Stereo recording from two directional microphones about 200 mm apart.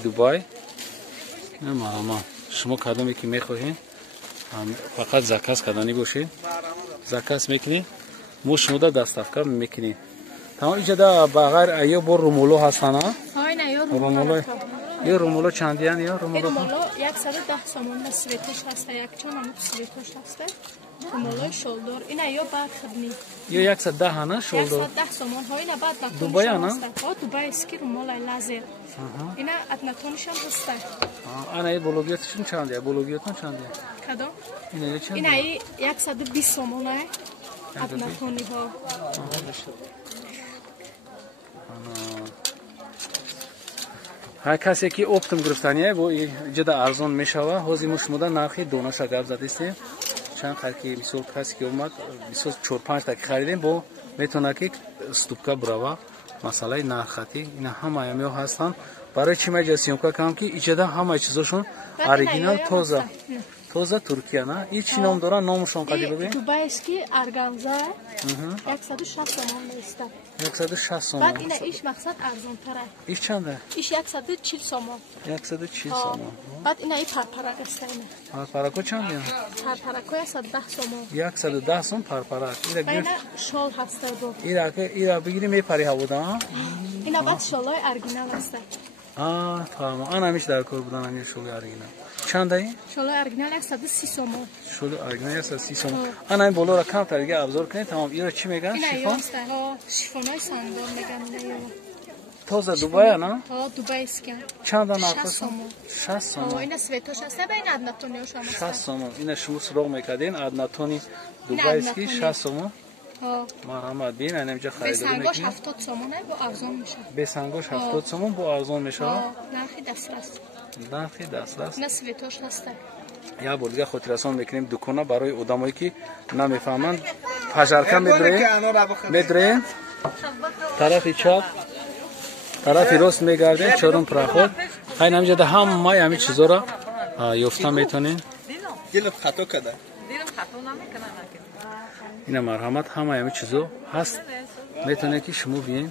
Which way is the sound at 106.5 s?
55° right (ahead or behind).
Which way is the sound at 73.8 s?
25° left (ahead or behind).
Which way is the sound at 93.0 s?
50° left (ahead or behind).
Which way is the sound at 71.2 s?
45° left (ahead or behind).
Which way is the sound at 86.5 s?
35° left (ahead or behind).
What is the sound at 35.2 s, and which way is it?
A woman's voice, 40° left (ahead or behind).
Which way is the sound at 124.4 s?
5° right (ahead or behind).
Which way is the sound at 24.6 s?
35° left (ahead or behind).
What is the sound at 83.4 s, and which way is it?
Speech, 35° left (ahead or behind).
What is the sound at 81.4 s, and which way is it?
Speech, 10° right (ahead or behind).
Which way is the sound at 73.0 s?
10° right (ahead or behind).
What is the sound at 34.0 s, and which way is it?
Speech, 50° left (ahead or behind).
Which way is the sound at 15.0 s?
Centre (ahead or behind).